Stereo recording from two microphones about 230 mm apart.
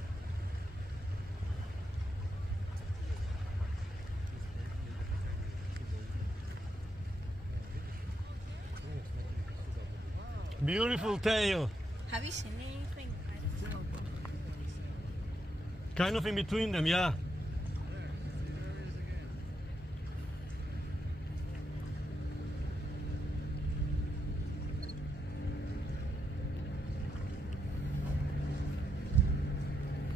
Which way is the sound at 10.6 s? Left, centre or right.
Centre.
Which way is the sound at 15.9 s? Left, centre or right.
Centre.